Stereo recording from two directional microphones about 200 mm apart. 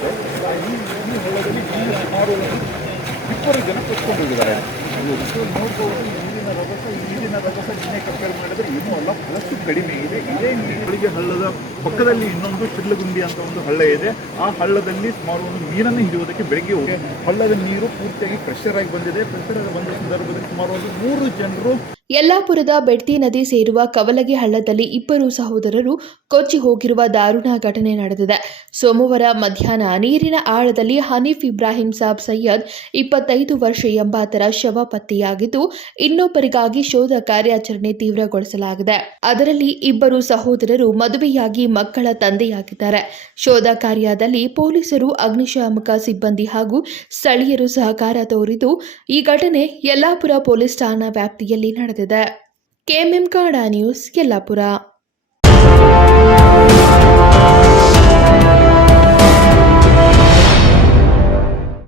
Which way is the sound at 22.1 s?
30° right (ahead or behind).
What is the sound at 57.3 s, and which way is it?
Music, centre (ahead or behind).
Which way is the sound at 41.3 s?
35° right (ahead or behind).